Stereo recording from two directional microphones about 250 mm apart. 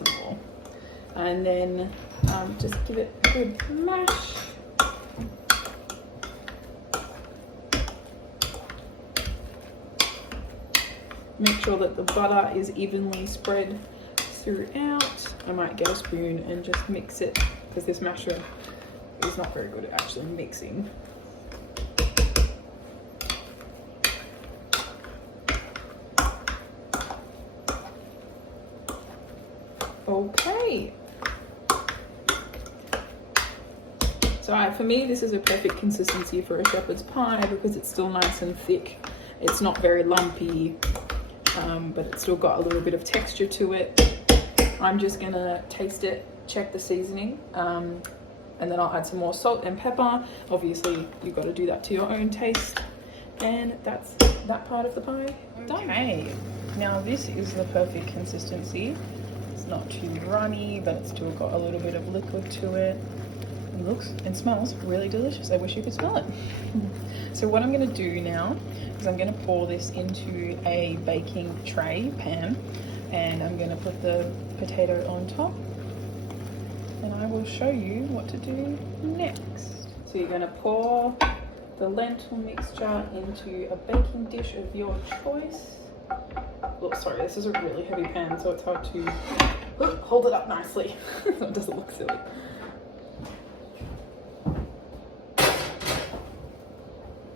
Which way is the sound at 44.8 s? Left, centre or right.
Left.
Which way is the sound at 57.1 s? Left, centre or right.
Centre.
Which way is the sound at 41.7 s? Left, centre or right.
Left.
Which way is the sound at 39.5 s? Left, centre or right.
Left.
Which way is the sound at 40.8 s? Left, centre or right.
Centre.